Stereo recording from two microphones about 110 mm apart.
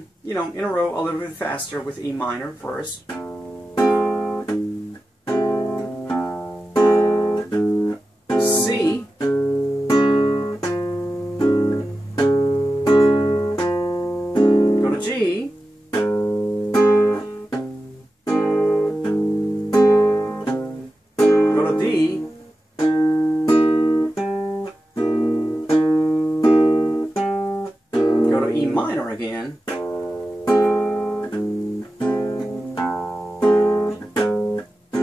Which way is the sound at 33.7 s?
25° left (ahead or behind).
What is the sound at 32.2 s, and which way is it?
Guitar, 30° left (ahead or behind).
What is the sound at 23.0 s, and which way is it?
Music, 35° left (ahead or behind).